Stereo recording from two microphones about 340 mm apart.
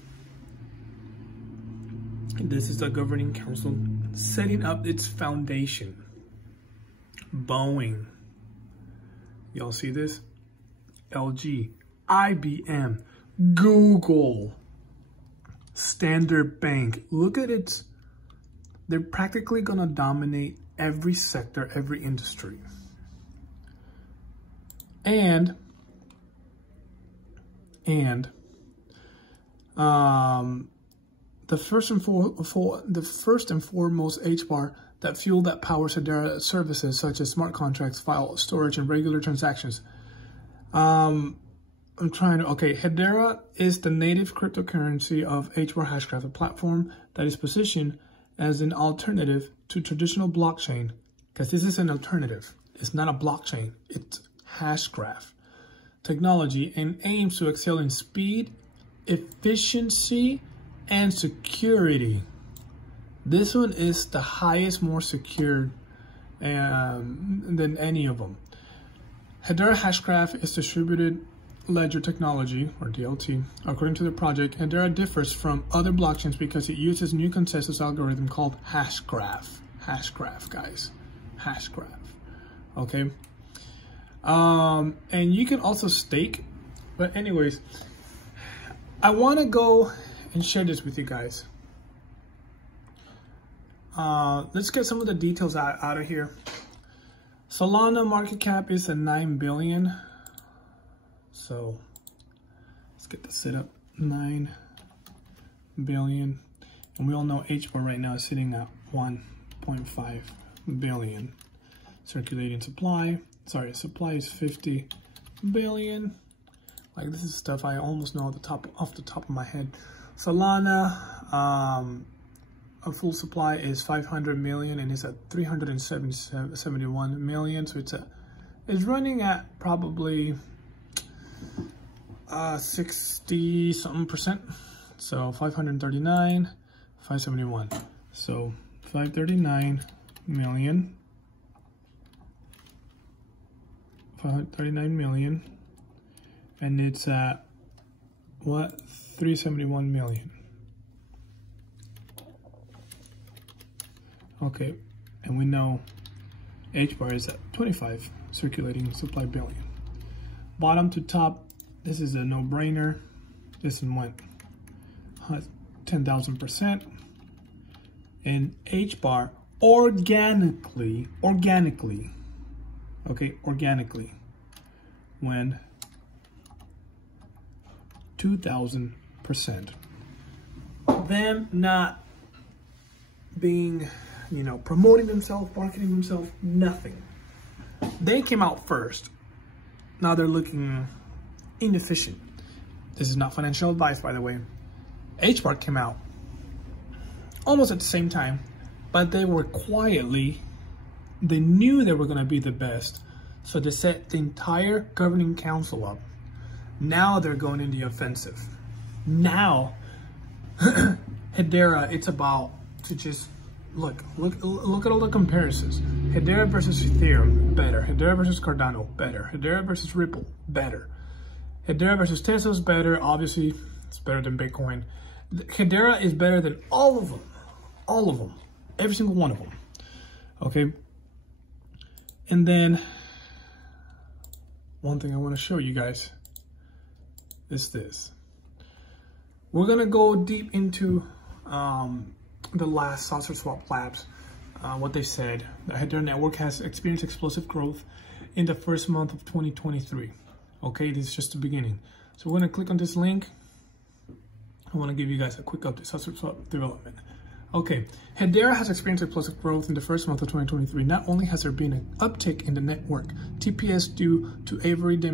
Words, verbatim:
This is the governing council setting up its foundation. Boeing. Y'all see this? L G, I B M, Google, Standard Bank. Look at it. They're practically gonna dominate every sector, every industry. And, and, um, the first and for, for the first and foremost H B A R that fuel that powers Hedera services such as smart contracts, file storage, and regular transactions. Um, I'm trying to, okay, Hedera is the native cryptocurrency of H B A R Hashgraph, a platform that is positioned as an alternative to traditional blockchain, because this is an alternative. It's not a blockchain, it's Hashgraph technology, and aims to excel in speed, efficiency, and security. This one is the highest, more secure um, than any of them. Hedera Hashgraph is distributed ledger technology, or D L T. According to the project, Hedera differs from other blockchains because it uses new consensus algorithm called Hashgraph. Hashgraph, guys. Hashgraph. Okay. Um, and you can also stake. But anyways, I want to go and share this with you guys. Uh, let's get some of the details out, out of here. Solana market cap is at nine billion. So let's get the setup. nine billion. And we all know H B A R right now is sitting at one point five billion. Circulating supply. Sorry, supply is fifty billion. Like, this is stuff I almost know off the top, off the top of my head. Solana, um, a full supply is five hundred million and it's at three hundred seventy-one million. So it's a, it's running at probably uh, sixty something percent. So five hundred thirty-nine, five seventy-one. So five thirty-nine million, five thirty-nine million, and it's at what? three seventy-one million. Okay, and we know H B A R is at twenty-five circulating supply billion. Bottom to top, this is a no-brainer. This one went ten thousand percent. And H B A R organically, organically, okay, organically went two thousand percent. Them not being, you know, promoting themselves, marketing themselves, nothing. They came out first. Now they're looking inefficient. This is not financial advice, by the way. H B A R came out almost at the same time, but they were quietly, they knew they were going to be the best. So they set the entire governing council up. Now they're going in the offensive. Now, Hedera, it's about to just look, look, look at all the comparisons. Hedera versus Ethereum, better. Hedera versus Cardano, better. Hedera versus Ripple, better. Hedera versus Tesla's better. Obviously, it's better than Bitcoin. Hedera is better than all of them. All of them. Every single one of them. Okay. And then, one thing I want to show you guys is this. We're going to go deep into um, the last SaucerSwap Labs, uh, what they said. The Hedera network has experienced explosive growth in the first month of twenty twenty-three. Okay, this is just the beginning. So we're going to click on this link. I want to give you guys a quick update, SaucerSwap development. Okay, Hedera has experienced explosive growth in the first month of twenty twenty-three. Not only has there been an uptick in the network, T P S due to Avery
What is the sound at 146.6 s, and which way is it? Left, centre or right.
Speech, left.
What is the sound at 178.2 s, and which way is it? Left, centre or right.
Speech, left.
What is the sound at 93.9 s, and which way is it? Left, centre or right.
Speech, centre.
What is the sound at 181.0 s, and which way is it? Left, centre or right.
Speech, centre.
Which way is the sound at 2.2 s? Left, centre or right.
Centre.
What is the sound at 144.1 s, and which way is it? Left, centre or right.
Speech, left.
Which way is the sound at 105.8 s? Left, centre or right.
Centre.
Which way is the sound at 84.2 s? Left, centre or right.
Centre.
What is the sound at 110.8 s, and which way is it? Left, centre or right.
Speech, centre.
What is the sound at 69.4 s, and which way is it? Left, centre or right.
Speech, centre.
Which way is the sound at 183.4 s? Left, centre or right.
Centre.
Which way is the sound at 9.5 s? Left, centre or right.
Centre.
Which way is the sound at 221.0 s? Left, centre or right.
Centre.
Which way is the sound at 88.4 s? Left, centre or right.
Centre.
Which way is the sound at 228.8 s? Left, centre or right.
Centre.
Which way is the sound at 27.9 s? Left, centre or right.
Centre.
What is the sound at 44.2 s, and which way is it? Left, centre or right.
Speech, centre.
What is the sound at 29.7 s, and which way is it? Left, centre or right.
Speech, centre.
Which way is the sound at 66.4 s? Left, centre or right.
Centre.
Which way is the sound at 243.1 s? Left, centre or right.
Centre.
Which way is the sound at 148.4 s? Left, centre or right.
Left.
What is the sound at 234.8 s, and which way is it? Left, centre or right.
Speech, centre.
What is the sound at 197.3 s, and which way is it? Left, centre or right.
Speech, centre.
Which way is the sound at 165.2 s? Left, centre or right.
Left.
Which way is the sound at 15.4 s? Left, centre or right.
Centre.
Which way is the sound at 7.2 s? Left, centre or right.
Centre.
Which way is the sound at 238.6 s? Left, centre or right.
Centre.